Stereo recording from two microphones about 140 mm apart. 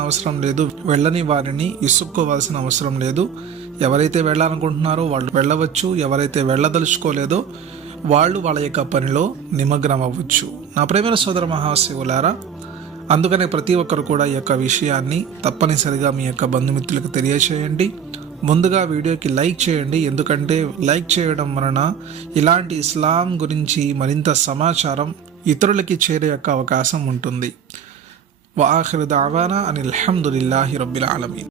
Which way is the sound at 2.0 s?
65° right (ahead or behind).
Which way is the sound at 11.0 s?
35° right (ahead or behind).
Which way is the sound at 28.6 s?
60° right (ahead or behind).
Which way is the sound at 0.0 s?
50° right (ahead or behind).